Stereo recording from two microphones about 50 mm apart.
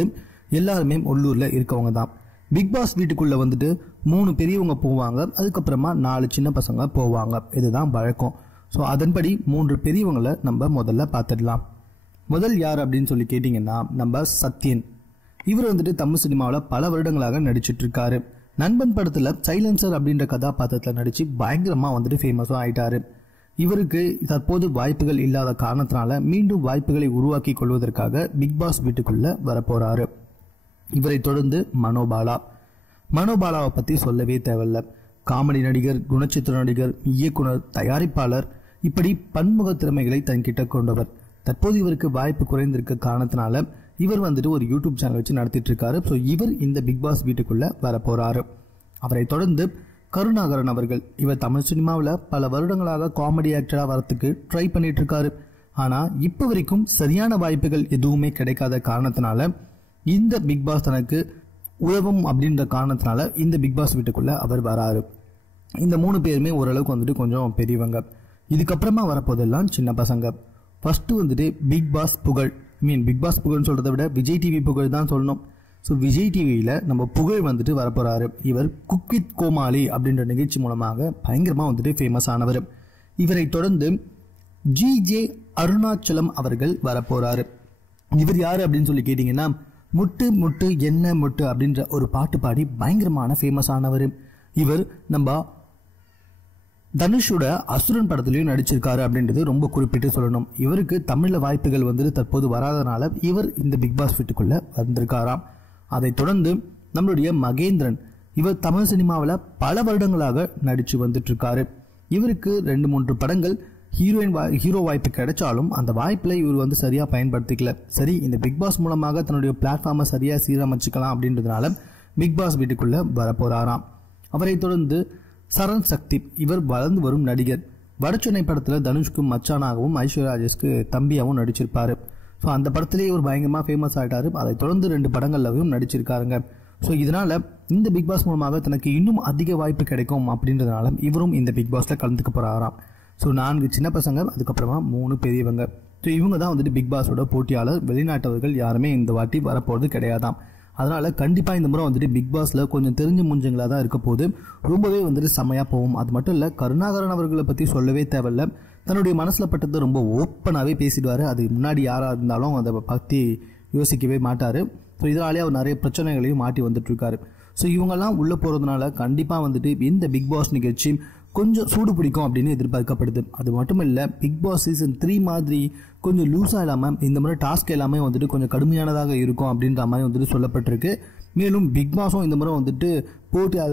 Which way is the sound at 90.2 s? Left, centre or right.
Right.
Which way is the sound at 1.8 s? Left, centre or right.
Right.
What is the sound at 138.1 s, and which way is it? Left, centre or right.
Speech, right.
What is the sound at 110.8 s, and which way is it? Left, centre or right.
A man's voice, right.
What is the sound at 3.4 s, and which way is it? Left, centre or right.
Speech, right.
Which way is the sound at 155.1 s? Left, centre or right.
Right.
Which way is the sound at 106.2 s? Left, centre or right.
Left.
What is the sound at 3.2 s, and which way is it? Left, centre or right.
Speech, centre.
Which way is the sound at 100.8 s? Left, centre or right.
Right.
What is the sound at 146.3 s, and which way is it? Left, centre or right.
Speech, right.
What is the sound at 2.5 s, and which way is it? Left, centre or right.
Speech, right.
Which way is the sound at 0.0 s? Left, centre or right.
Right.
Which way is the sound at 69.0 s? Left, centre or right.
Right.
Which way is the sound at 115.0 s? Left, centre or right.
Right.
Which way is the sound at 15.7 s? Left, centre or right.
Right.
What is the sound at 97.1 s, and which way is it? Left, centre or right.
A man's voice, right.